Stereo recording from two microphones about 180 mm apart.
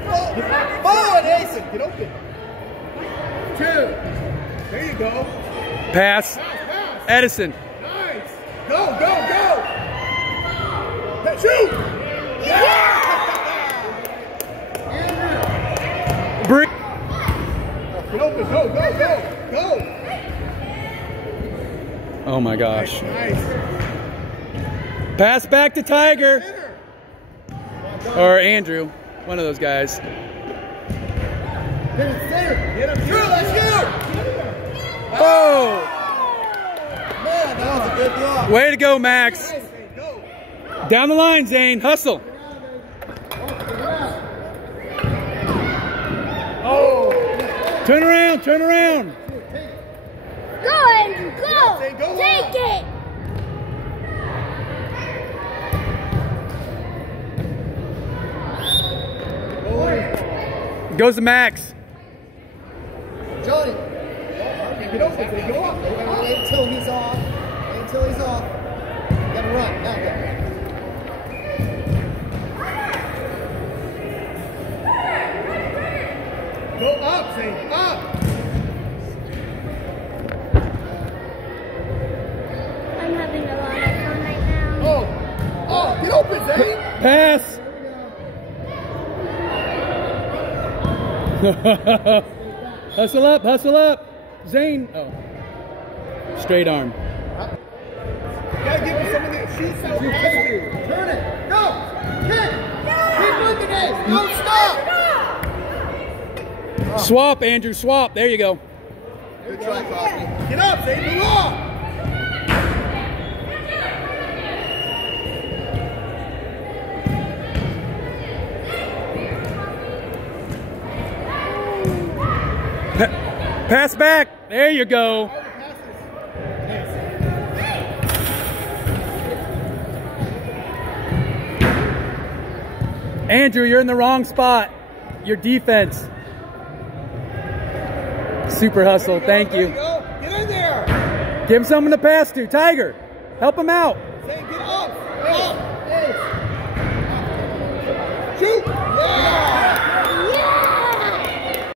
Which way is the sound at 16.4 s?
20° right (ahead or behind).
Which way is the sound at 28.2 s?
30° right (ahead or behind).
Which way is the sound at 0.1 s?
45° right (ahead or behind).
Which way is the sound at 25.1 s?
35° right (ahead or behind).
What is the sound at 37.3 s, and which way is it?
Basketball bounce, 45° right (ahead or behind).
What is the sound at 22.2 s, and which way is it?
A man's voice, 30° right (ahead or behind).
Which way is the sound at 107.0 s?
30° left (ahead or behind).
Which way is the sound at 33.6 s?
40° right (ahead or behind).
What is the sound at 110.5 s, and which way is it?
A man's voice, 40° left (ahead or behind).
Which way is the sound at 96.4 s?
45° right (ahead or behind).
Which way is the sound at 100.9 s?
75° right (ahead or behind).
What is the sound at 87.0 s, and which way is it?
A man's voice, 45° right (ahead or behind).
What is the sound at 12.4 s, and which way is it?
Crowd, 40° left (ahead or behind).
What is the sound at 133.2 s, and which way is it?
A man's voice, 15° right (ahead or behind).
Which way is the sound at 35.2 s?
20° left (ahead or behind).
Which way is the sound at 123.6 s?
15° right (ahead or behind).